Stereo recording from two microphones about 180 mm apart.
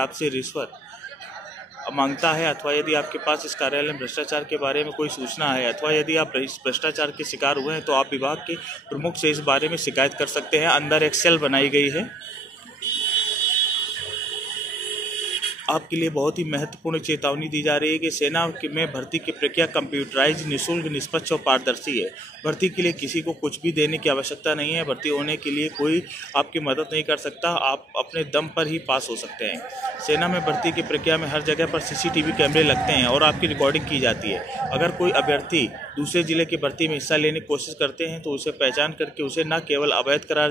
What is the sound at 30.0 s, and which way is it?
Speech, 10° left (ahead or behind).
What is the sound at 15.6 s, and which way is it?
Speech, 10° left (ahead or behind).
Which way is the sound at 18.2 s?
10° left (ahead or behind).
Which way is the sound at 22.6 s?
60° left (ahead or behind).